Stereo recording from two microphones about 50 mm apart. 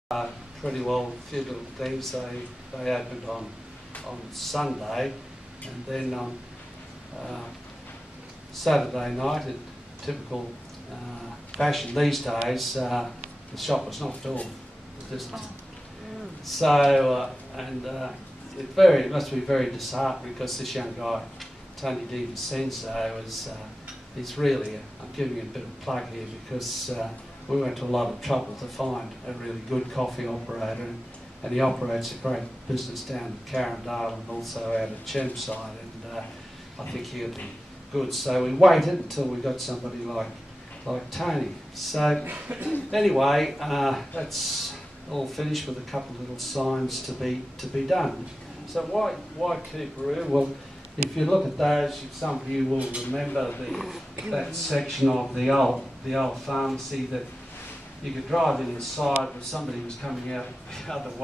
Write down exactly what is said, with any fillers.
Uh, pretty well, a few little things. They, they opened on, on Sunday, and then on uh, Saturday night, in typical uh, fashion these days, uh, the shop was knocked off. Just, so, uh, and uh, it, very, it must be very disheartening, because this young guy, Tony DiVincenzo, is uh, he's really, I'm giving him a bit of a plug here, because uh, we went to a lot of trouble to find a really good coffee operator, and, and he operates a great business down in Carindale and also out at Chermside, and uh, I think he'll be good. So we waited until we got somebody like like Tony. So anyway, uh, that's all finished with a couple of little signs to be to be done. So why why Coorparoo? Well, if you look at those, some of you will remember the that section of the old the old pharmacy that you could drive in the side, but somebody was coming out the other way.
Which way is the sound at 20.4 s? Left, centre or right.
Centre.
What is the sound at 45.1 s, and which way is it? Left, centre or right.
A man's voice, centre.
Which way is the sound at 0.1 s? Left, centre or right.
Centre.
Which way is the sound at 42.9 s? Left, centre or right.
Centre.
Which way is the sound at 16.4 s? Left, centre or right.
Centre.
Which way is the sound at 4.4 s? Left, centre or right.
Centre.